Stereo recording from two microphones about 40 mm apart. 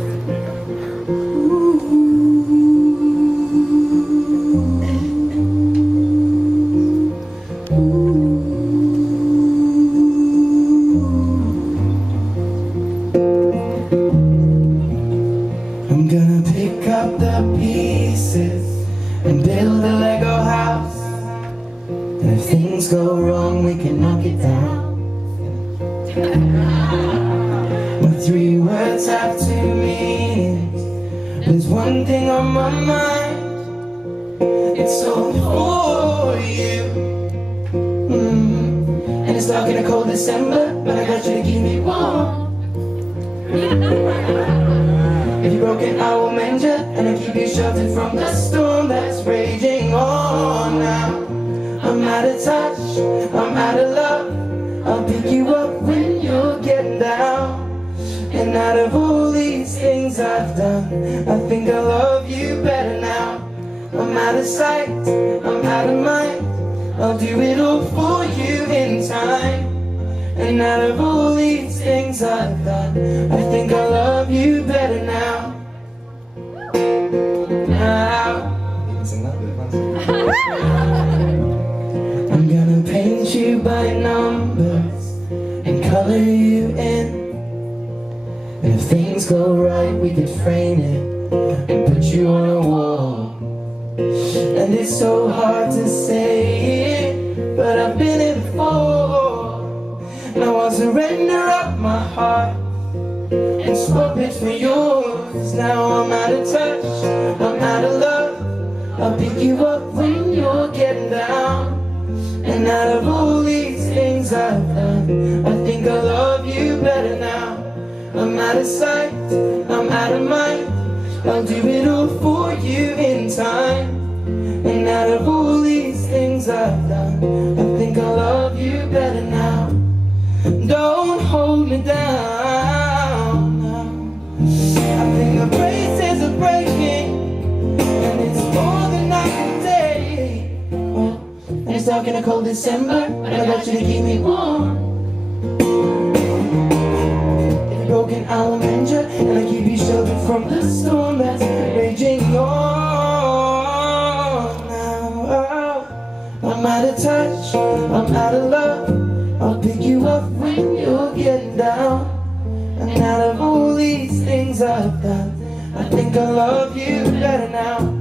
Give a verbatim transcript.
I'm gonna pick up the pieces and build a Lego house. And if things go wrong, we can knock it down. My three words have two meanings. There's one thing on my mind. It's all for you. mm. And it's dark in a cold December, but I got you to keep me warm. If you're broken, I will mend you, and I keep you sheltered from the storm that's raging on now. I'm out of touch, I'm out of love. I'll pick you up when you're getting down. And out of all these things I've done, I think I love you better now. I'm out of sight, I'm out of mind. I'll do it all for you in time. And out of all these things I've done, I think I love you better now. Now I'm gonna paint you by numbers and color you in. And if things go right, we could frame it and put you on a wall. And it's so hard to say it, but I've been it before. Now I'll surrender up my heart and swap it for yours. Now I'm out of touch, I'm out of love. I'll pick you up when you're getting down. And out of all these things I've done, I think I love you better now. I'm out of sight, I'm out of mind. I'll do it all for you in time. And out of all these things I've done, I think I love you better now. Don't hold me down, no. I think the braces are breaking, and it's more than I can take. Oh, and it's dark in a cold December, but I got you to keep me warm. If you're broken, I'll mend you, and I keep you sheltered from the storm that's raging on now. Oh, I'm out of touch, I'm out of love. I'll pick you up when you're getting down. And out of all these things I've done, I think I love you better now.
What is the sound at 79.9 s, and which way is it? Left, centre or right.
Music, centre.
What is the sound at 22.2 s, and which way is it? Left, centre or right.
Music, centre.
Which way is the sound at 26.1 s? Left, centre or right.
Centre.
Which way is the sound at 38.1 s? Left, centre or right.
Centre.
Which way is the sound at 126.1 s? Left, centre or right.
Centre.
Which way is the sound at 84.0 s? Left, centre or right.
Centre.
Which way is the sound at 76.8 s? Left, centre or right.
Centre.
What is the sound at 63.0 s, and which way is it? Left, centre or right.
Music, centre.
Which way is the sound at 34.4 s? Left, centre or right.
Centre.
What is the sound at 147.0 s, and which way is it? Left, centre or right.
Music, centre.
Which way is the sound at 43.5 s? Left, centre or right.
Centre.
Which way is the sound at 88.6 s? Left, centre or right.
Centre.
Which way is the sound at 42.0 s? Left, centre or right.
Centre.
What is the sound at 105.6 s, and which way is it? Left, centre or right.
Music, centre.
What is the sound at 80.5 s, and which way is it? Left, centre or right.
Music, centre.